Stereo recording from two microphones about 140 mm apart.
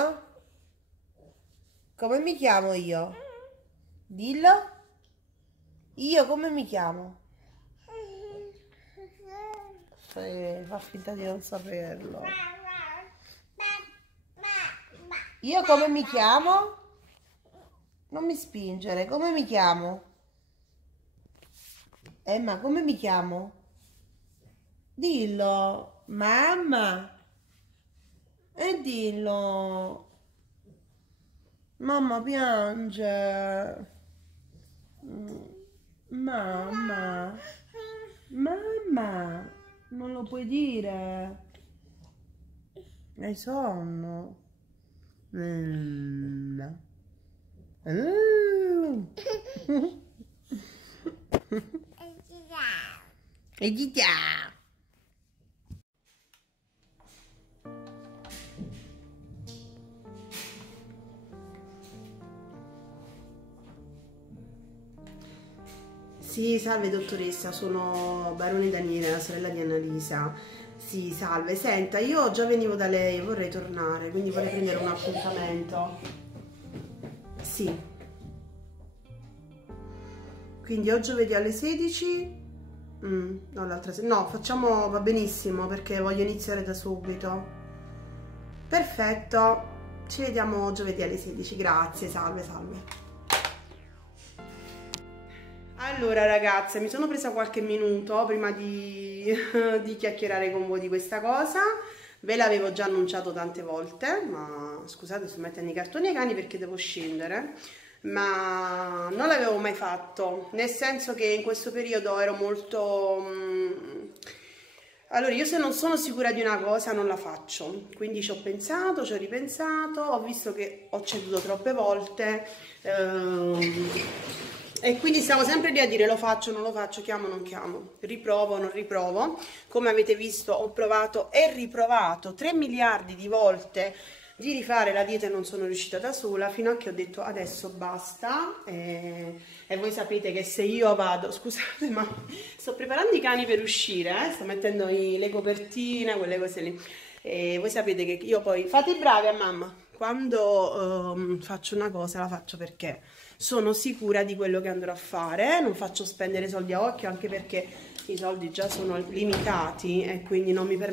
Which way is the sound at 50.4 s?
45° right (ahead or behind).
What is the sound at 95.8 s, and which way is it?
Speech, centre (ahead or behind).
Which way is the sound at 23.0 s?
50° right (ahead or behind).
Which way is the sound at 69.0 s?
35° right (ahead or behind).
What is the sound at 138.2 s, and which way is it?
Speech, 25° right (ahead or behind).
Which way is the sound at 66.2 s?
30° right (ahead or behind).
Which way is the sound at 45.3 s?
30° right (ahead or behind).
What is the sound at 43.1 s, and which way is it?
Speech, 25° right (ahead or behind).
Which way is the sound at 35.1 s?
25° right (ahead or behind).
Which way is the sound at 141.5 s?
15° right (ahead or behind).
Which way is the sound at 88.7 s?
25° right (ahead or behind).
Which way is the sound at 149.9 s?
Centre (ahead or behind).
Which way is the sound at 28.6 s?
50° right (ahead or behind).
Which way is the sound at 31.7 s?
30° right (ahead or behind).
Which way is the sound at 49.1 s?
5° right (ahead or behind).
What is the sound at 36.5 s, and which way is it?
A child's voice, 5° right (ahead or behind).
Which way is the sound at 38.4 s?
15° right (ahead or behind).